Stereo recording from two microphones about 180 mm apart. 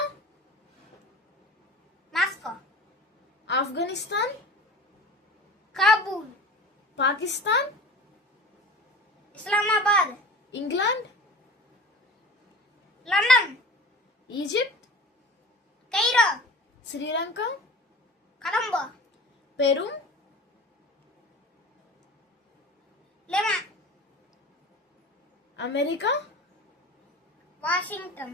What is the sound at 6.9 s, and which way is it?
A woman's voice, 75° left (ahead or behind).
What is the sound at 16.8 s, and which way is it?
A woman's voice, 80° left.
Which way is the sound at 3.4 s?
75° left (ahead or behind).